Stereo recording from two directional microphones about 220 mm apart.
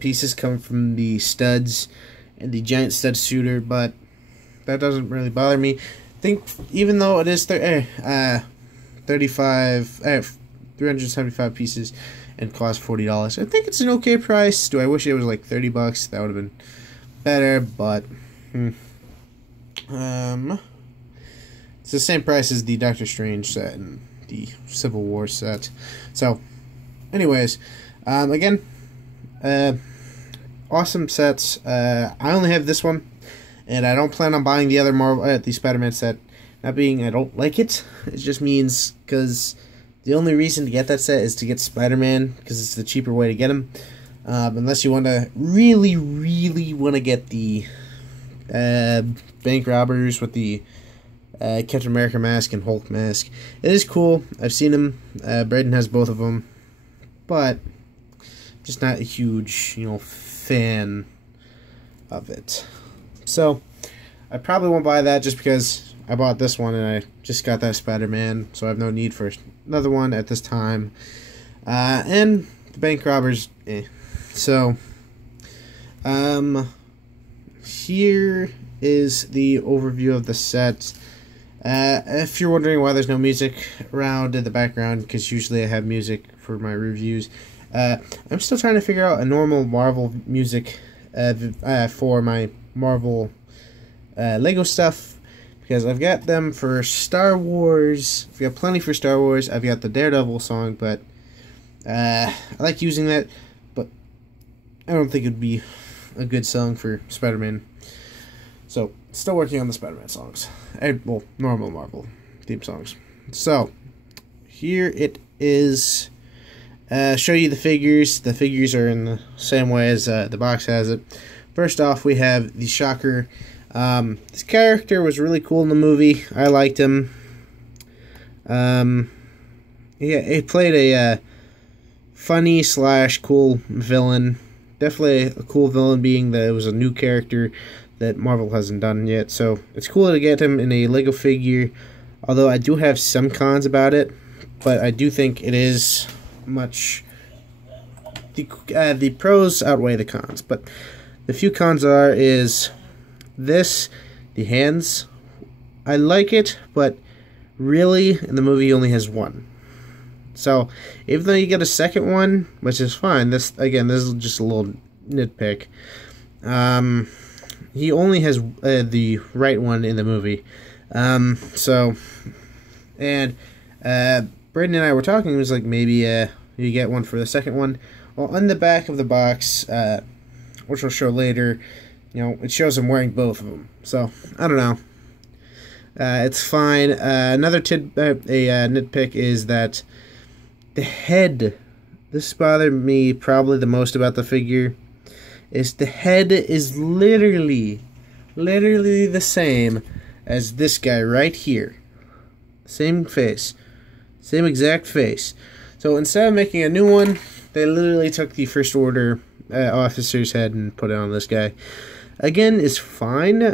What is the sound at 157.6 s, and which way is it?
Speech, 5° right (ahead or behind).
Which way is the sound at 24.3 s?
20° right (ahead or behind).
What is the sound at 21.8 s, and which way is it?
Speech, 10° right (ahead or behind).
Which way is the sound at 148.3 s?
15° right (ahead or behind).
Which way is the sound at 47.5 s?
10° right (ahead or behind).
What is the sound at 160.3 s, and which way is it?
Speech, 5° right (ahead or behind).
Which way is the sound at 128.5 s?
5° right (ahead or behind).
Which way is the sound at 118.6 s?
5° right (ahead or behind).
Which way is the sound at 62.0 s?
15° right (ahead or behind).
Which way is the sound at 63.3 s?
5° right (ahead or behind).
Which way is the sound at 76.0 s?
15° right (ahead or behind).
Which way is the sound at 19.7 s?
10° right (ahead or behind).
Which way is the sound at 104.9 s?
10° right (ahead or behind).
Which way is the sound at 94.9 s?
10° right (ahead or behind).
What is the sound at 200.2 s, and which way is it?
Speech, 10° right (ahead or behind).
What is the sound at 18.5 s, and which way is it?
Speech, 5° left (ahead or behind).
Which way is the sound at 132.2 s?
5° right (ahead or behind).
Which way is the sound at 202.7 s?
Centre (ahead or behind).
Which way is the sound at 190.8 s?
10° right (ahead or behind).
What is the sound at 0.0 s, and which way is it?
Speech, 10° right (ahead or behind).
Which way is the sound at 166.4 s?
5° right (ahead or behind).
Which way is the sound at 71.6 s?
15° right (ahead or behind).